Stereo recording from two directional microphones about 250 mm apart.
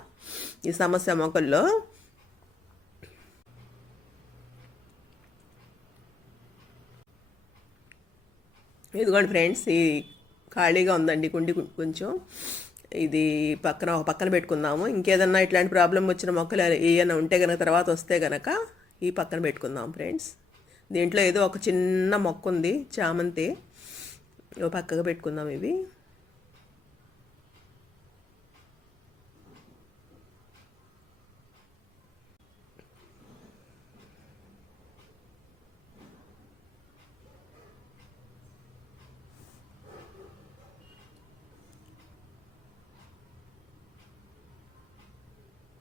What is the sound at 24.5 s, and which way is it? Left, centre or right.
Speech, centre.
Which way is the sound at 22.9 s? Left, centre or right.
Centre.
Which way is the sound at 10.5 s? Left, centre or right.
Centre.